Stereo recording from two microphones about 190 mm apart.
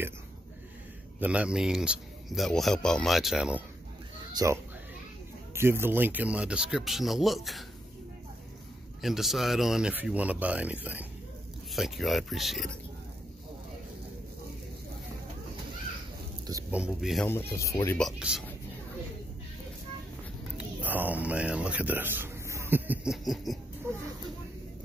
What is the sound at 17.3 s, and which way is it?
Speech, 15° left (ahead or behind).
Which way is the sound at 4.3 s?
20° right (ahead or behind).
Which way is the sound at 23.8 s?
15° right (ahead or behind).